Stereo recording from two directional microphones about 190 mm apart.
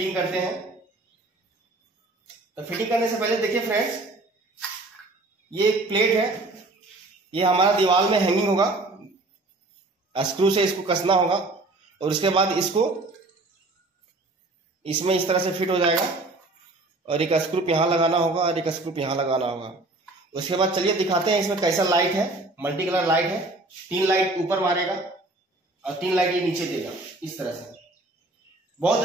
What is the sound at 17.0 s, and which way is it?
A man's voice, 30° right (ahead or behind).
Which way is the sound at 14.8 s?
30° right (ahead or behind).